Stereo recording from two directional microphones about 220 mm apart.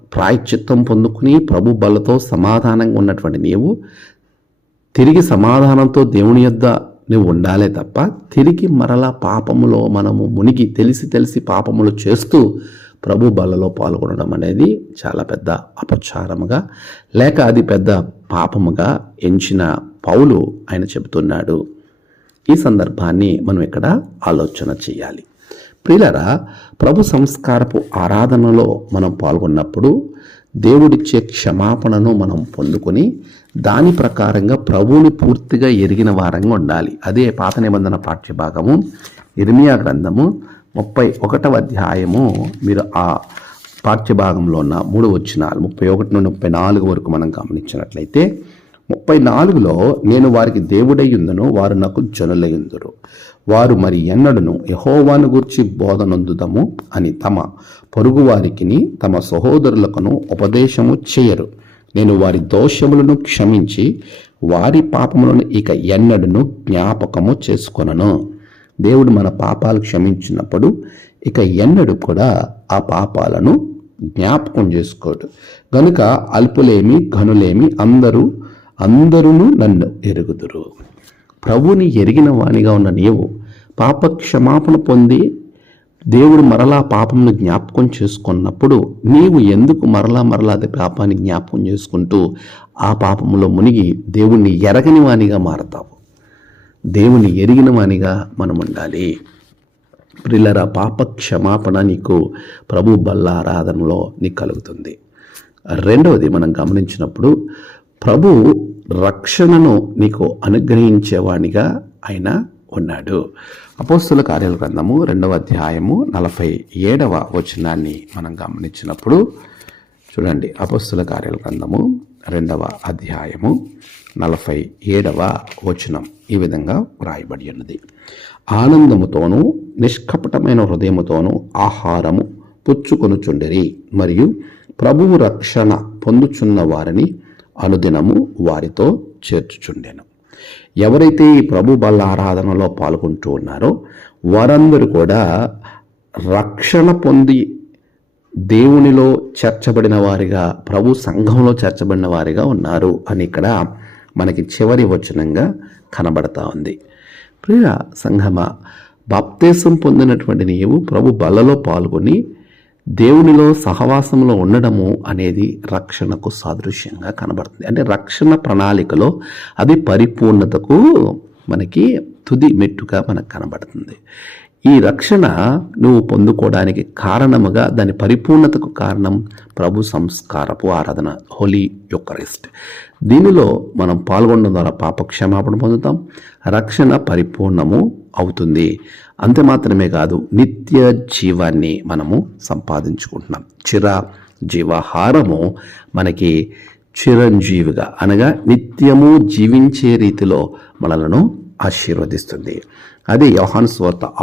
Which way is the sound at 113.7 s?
15° left (ahead or behind).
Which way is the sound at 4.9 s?
5° right (ahead or behind).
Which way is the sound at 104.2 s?
10° right (ahead or behind).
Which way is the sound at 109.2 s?
10° right (ahead or behind).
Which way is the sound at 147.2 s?
5° right (ahead or behind).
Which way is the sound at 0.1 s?
5° right (ahead or behind).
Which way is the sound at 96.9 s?
10° right (ahead or behind).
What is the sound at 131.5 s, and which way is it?
Speech, 20° left (ahead or behind).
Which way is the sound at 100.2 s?
5° left (ahead or behind).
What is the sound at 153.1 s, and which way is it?
Speech, 10° left (ahead or behind).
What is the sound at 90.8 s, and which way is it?
A man's voice, centre (ahead or behind).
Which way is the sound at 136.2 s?
15° left (ahead or behind).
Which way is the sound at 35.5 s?
5° right (ahead or behind).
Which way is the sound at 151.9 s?
Centre (ahead or behind).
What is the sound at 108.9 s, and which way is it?
Speech, 35° right (ahead or behind).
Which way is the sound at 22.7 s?
10° right (ahead or behind).